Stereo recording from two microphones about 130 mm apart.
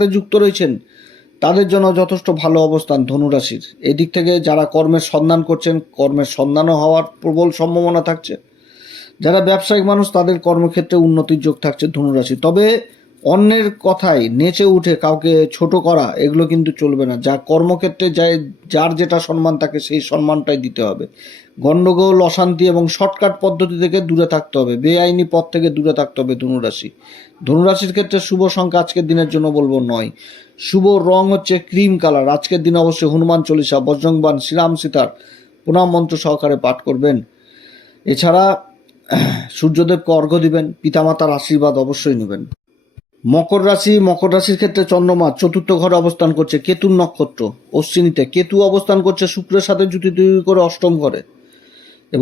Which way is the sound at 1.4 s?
35° left (ahead or behind).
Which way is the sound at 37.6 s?
35° left (ahead or behind).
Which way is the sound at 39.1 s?
35° left (ahead or behind).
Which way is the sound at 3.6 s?
40° right (ahead or behind).